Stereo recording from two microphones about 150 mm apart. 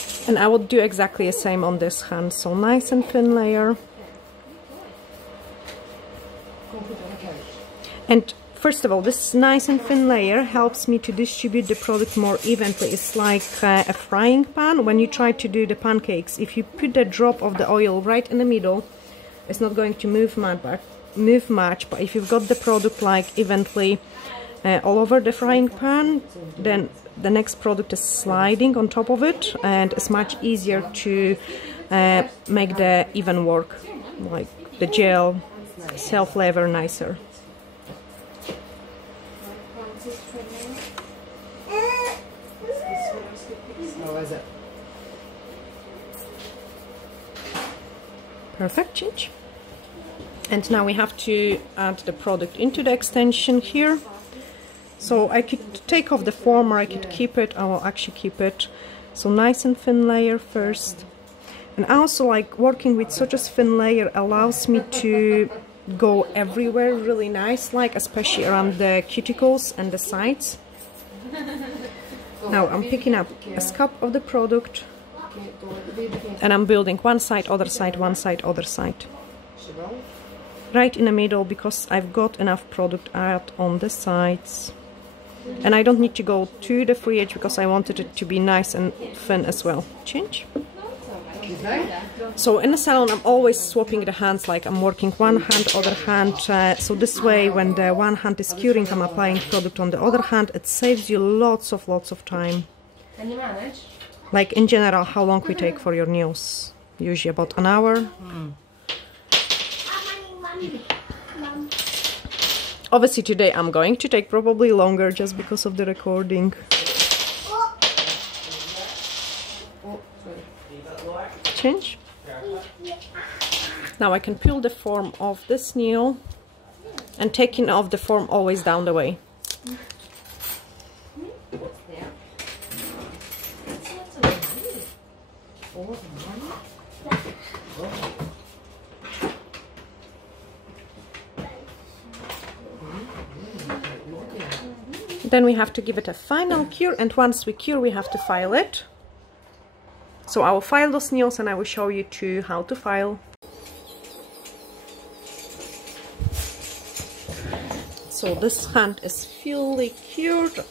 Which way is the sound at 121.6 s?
65° left (ahead or behind).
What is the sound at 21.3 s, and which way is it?
Speech, 55° left (ahead or behind).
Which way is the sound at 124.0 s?
40° left (ahead or behind).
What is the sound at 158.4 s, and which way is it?
A woman's voice, 35° right (ahead or behind).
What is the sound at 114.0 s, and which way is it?
A woman's voice, 50° left (ahead or behind).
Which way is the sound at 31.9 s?
40° left (ahead or behind).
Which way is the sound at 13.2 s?
50° left (ahead or behind).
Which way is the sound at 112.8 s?
35° left (ahead or behind).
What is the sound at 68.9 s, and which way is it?
Speech, 50° left (ahead or behind).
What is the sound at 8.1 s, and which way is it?
Speech, 35° left (ahead or behind).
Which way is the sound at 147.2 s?
35° left (ahead or behind).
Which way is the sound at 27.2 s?
35° left (ahead or behind).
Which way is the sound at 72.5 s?
60° left (ahead or behind).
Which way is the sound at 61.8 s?
60° left (ahead or behind).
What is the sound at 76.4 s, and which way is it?
Speech, 40° left (ahead or behind).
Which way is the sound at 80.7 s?
45° left (ahead or behind).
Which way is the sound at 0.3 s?
35° left (ahead or behind).